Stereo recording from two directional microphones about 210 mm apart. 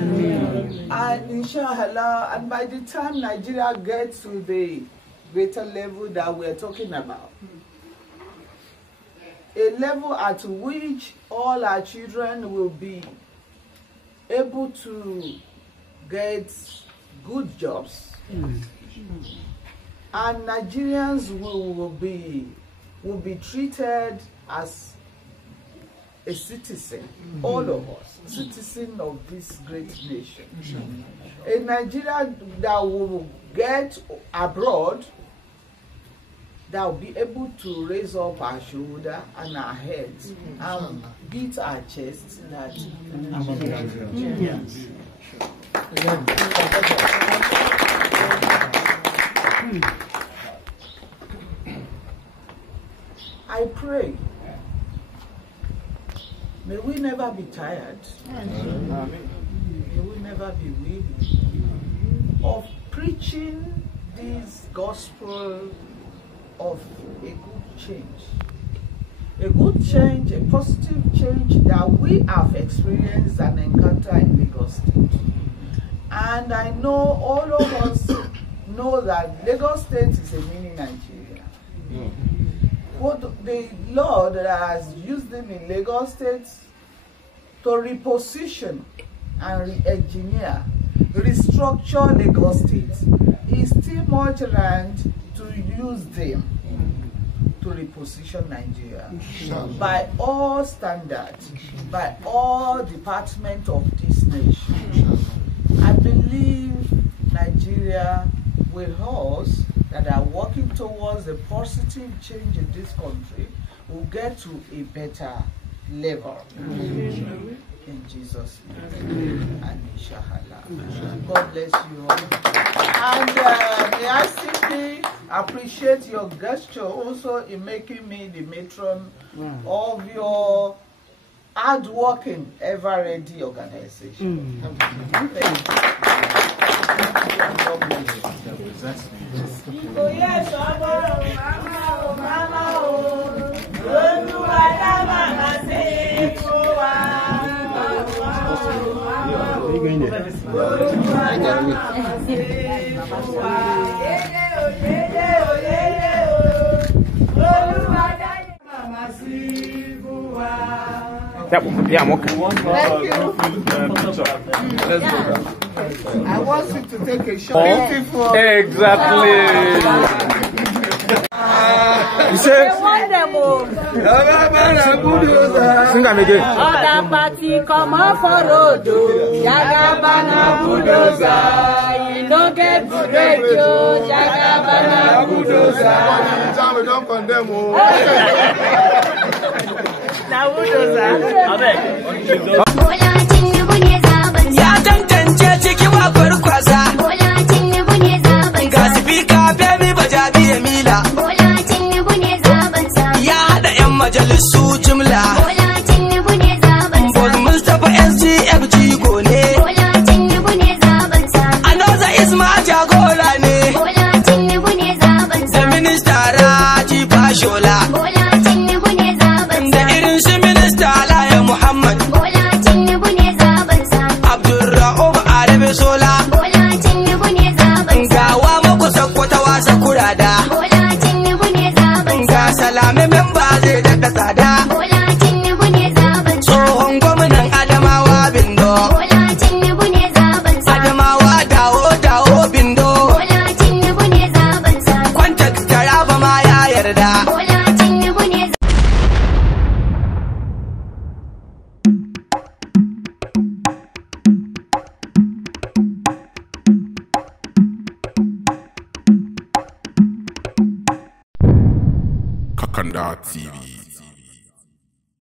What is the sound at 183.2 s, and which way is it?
Chant, 20° right (ahead or behind).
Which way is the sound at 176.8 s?
5° right (ahead or behind).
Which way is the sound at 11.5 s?
5° right (ahead or behind).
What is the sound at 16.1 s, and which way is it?
A woman's voice, 5° right (ahead or behind).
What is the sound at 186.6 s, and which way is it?
A man's voice, 20° left (ahead or behind).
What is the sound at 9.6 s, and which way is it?
Speech, 5° right (ahead or behind).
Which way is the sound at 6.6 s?
5° right (ahead or behind).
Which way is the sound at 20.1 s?
5° right (ahead or behind).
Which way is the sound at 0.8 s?
30° left (ahead or behind).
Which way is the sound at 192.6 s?
Centre (ahead or behind).